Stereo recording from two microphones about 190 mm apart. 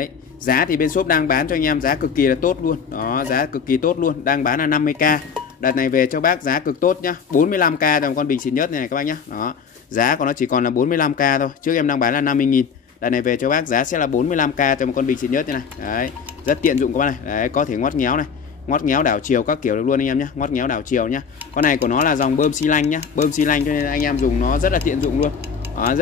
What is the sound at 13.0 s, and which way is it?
Speech, 45° left (ahead or behind).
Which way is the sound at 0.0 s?
50° left (ahead or behind).